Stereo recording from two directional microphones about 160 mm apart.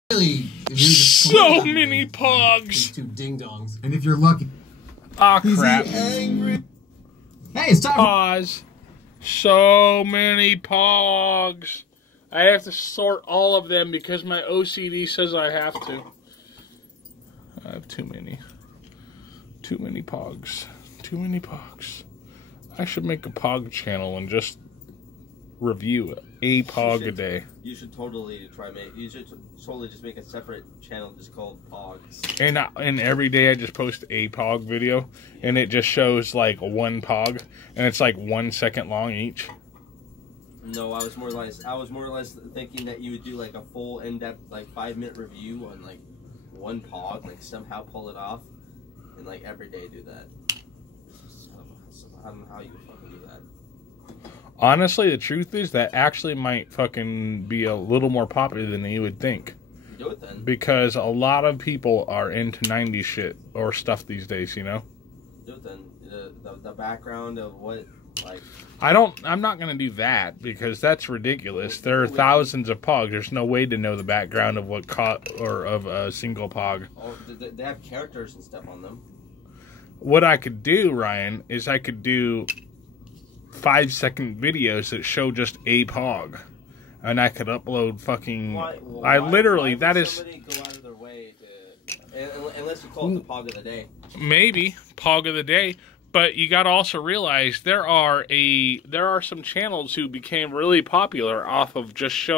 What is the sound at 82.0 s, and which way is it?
Speech, 15° left (ahead or behind).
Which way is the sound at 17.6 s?
20° left (ahead or behind).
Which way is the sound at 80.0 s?
15° left (ahead or behind).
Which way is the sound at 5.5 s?
10° left (ahead or behind).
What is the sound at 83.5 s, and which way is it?
Speech, 15° left (ahead or behind).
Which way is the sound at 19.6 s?
20° left (ahead or behind).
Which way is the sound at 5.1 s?
20° left (ahead or behind).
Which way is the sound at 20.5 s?
20° left (ahead or behind).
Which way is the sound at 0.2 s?
5° left (ahead or behind).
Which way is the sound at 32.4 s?
20° left (ahead or behind).